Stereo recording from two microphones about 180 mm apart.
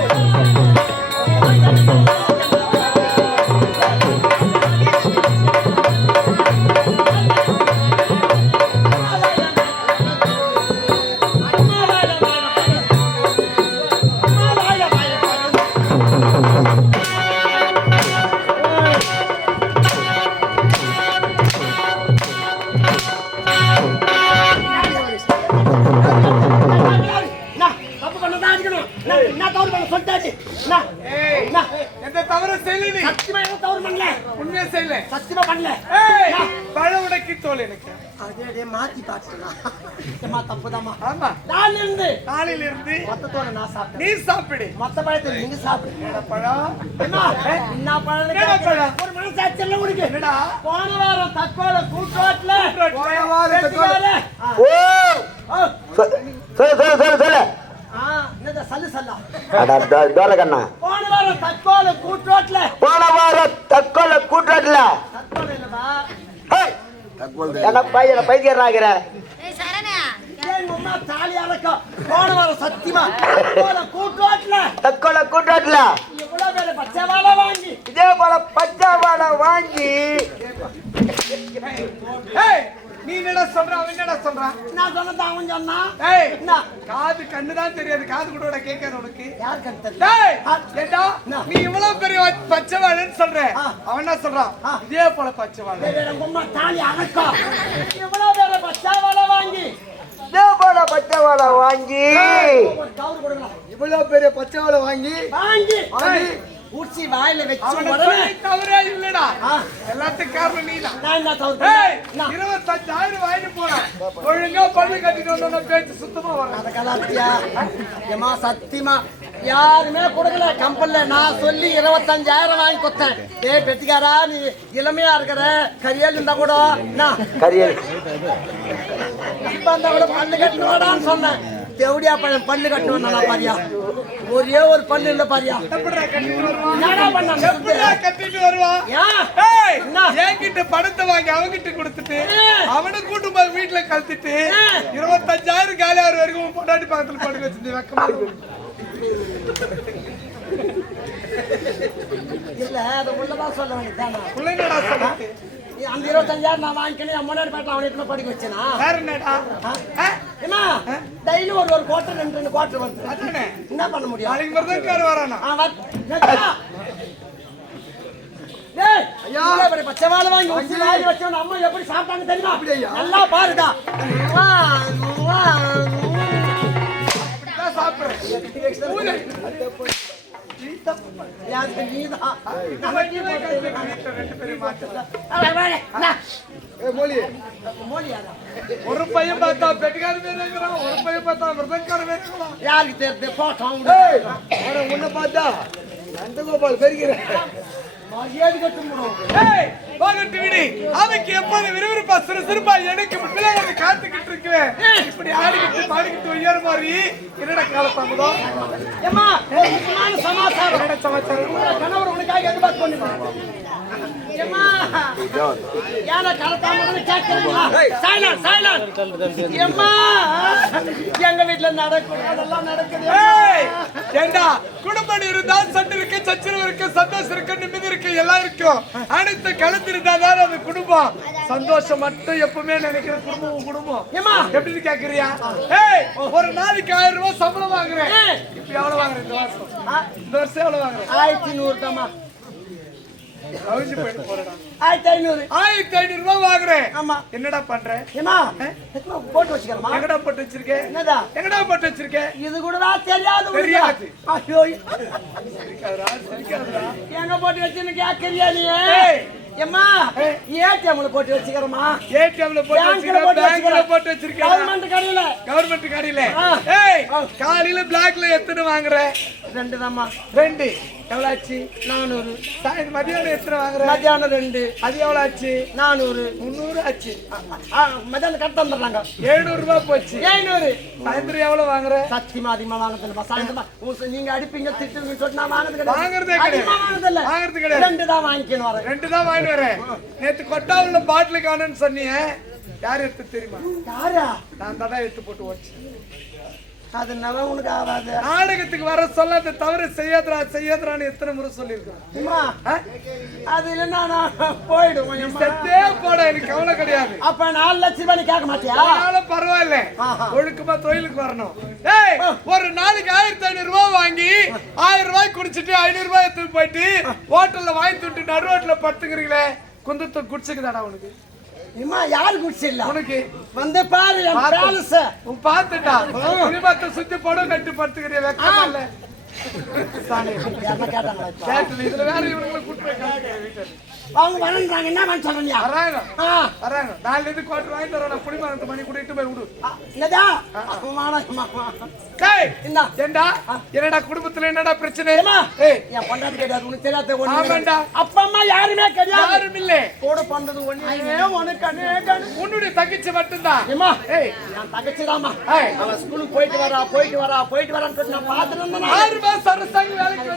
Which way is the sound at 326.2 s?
20° left (ahead or behind).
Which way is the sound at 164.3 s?
Centre (ahead or behind).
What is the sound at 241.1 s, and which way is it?
Speech, 10° left (ahead or behind).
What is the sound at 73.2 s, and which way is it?
A man's voice, 5° left (ahead or behind).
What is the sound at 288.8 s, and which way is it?
A man's voice, centre (ahead or behind).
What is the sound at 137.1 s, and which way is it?
A man's voice, 15° left (ahead or behind).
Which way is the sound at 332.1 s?
Centre (ahead or behind).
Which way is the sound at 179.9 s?
15° left (ahead or behind).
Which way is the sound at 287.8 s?
15° left (ahead or behind).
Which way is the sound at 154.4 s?
Centre (ahead or behind).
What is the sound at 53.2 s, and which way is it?
A man's voice, 10° left (ahead or behind).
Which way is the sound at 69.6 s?
Centre (ahead or behind).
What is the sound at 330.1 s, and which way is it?
Speech, 10° left (ahead or behind).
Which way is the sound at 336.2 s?
15° left (ahead or behind).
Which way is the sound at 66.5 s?
5° left (ahead or behind).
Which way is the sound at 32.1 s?
10° right (ahead or behind).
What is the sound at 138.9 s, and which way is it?
A man's voice, 10° left (ahead or behind).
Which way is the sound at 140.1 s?
Centre (ahead or behind).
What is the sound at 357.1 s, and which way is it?
A man's voice, 10° left (ahead or behind).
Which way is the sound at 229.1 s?
Centre (ahead or behind).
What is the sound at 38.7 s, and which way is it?
Speech, 20° left (ahead or behind).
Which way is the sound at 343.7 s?
5° left (ahead or behind).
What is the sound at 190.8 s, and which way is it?
Speech, 65° right (ahead or behind).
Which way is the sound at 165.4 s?
15° left (ahead or behind).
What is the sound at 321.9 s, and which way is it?
Speech, 15° left (ahead or behind).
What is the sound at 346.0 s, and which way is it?
A man's voice, 15° left (ahead or behind).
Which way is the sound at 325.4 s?
5° left (ahead or behind).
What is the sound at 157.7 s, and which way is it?
A man's voice, 15° left (ahead or behind).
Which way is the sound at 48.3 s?
10° right (ahead or behind).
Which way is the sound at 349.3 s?
10° right (ahead or behind).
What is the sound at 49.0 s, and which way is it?
Speech, 10° left (ahead or behind).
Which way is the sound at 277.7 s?
10° left (ahead or behind).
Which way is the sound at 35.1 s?
10° left (ahead or behind).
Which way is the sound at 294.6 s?
5° right (ahead or behind).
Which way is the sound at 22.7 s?
Centre (ahead or behind).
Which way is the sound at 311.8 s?
5° right (ahead or behind).